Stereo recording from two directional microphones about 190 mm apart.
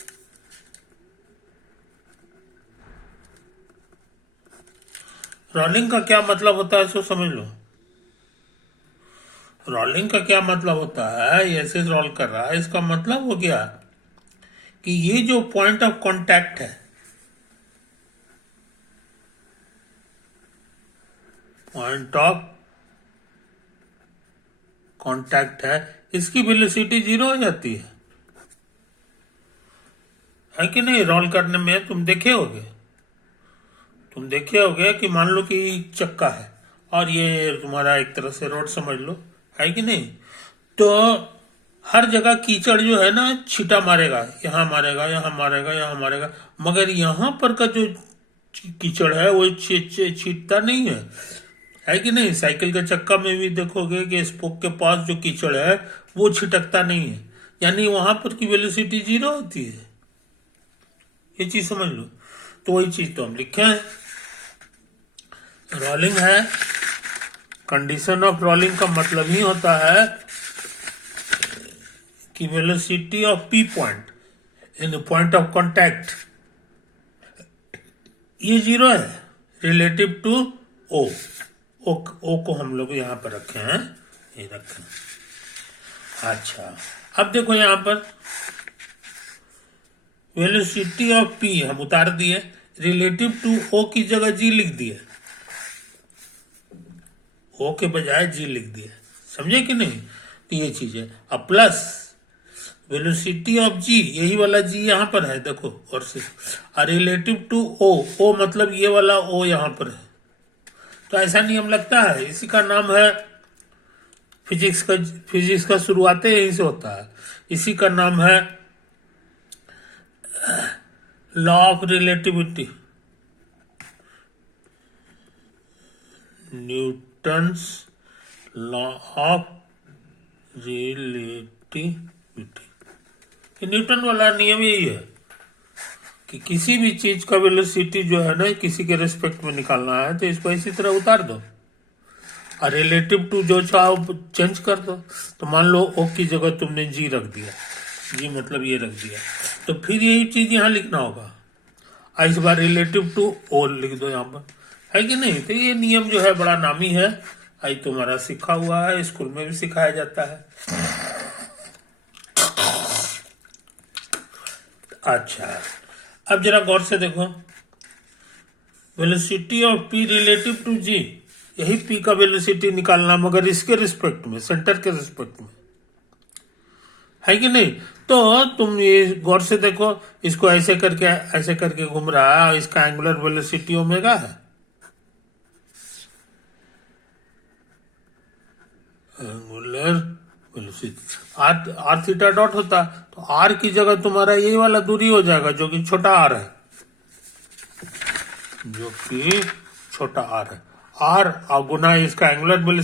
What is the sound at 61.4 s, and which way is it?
Speech, 10° right (ahead or behind).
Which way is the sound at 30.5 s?
10° right (ahead or behind).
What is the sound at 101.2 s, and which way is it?
A man's voice, 30° right (ahead or behind).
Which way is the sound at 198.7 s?
20° right (ahead or behind).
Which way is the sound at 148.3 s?
40° right (ahead or behind).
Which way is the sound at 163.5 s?
20° left (ahead or behind).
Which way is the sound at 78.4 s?
25° right (ahead or behind).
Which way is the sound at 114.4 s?
25° right (ahead or behind).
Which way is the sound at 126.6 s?
35° right (ahead or behind).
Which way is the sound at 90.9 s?
35° right (ahead or behind).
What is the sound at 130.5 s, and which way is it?
Speech, 35° right (ahead or behind).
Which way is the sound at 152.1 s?
20° right (ahead or behind).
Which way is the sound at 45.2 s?
30° right (ahead or behind).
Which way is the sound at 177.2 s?
20° right (ahead or behind).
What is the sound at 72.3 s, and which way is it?
Speech, 30° right (ahead or behind).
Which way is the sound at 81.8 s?
35° right (ahead or behind).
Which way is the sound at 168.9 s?
30° right (ahead or behind).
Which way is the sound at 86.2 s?
20° right (ahead or behind).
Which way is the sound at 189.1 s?
25° right (ahead or behind).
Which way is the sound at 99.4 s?
25° right (ahead or behind).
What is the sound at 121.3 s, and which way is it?
Speech, 35° right (ahead or behind).